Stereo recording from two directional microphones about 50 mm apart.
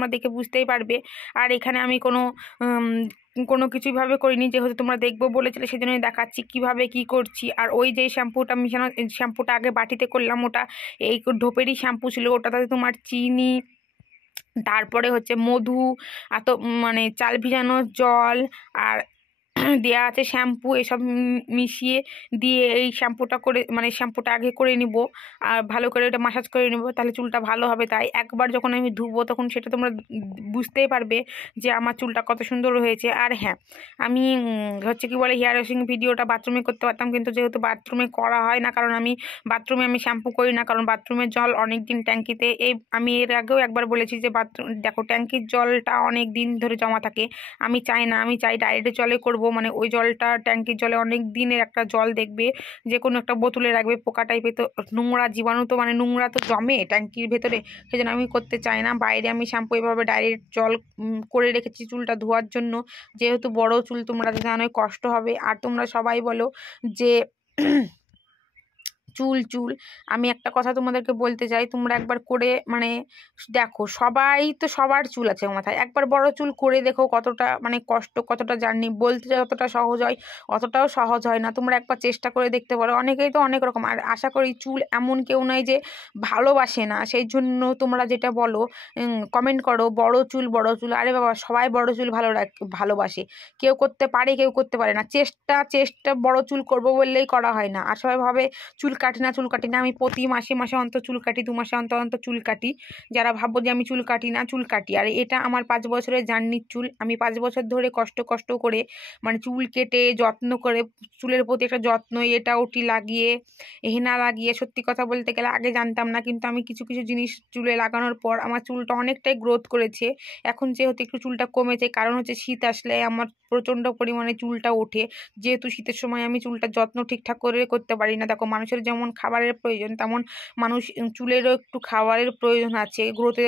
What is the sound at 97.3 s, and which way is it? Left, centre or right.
Speech, right.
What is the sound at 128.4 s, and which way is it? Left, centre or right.
Speech, right.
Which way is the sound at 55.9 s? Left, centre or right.
Centre.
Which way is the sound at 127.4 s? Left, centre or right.
Right.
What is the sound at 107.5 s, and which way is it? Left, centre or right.
Speech, right.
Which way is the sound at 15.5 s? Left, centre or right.
Left.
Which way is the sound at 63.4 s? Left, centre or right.
Right.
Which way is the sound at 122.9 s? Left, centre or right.
Right.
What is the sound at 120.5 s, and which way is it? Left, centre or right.
Speech, right.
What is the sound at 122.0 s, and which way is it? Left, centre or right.
Speech, right.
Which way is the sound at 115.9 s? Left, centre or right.
Right.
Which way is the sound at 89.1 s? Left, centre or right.
Right.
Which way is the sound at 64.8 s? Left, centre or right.
Right.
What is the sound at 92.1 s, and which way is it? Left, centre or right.
Speech, right.